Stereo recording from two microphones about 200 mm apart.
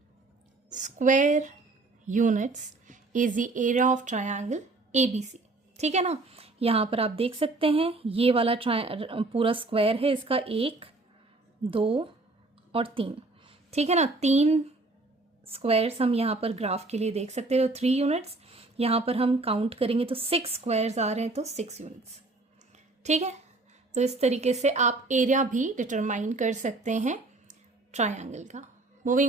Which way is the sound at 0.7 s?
40° right (ahead or behind).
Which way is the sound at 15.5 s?
30° right (ahead or behind).